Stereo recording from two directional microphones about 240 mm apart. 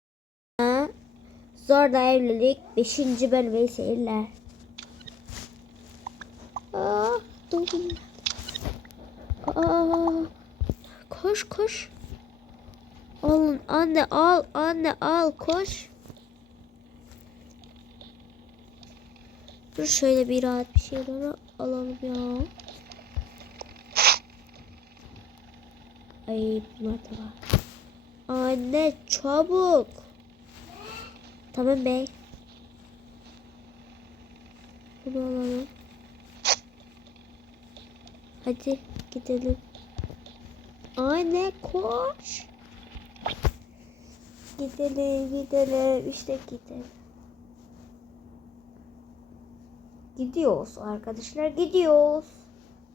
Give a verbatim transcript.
Zorla Evlilik beşinci bölümü seyirler. Aa, Aa, koş koş. Alın anne, al anne, al koş. Dur şöyle bir rahat bir şeyler alalım ya. Ay bunlar da var. Anne çabuk. Tamam bey. Bunu alalım. Hadi gidelim. Anne koş. Gidelim gidelim işte gidelim. Gidiyoruz arkadaşlar, gidiyoruz.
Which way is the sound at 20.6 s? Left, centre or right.
Centre.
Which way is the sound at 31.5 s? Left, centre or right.
Centre.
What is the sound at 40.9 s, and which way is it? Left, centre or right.
Speech, centre.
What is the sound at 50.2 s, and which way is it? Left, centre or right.
A woman's voice, centre.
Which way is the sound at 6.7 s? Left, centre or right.
Right.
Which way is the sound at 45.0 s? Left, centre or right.
Centre.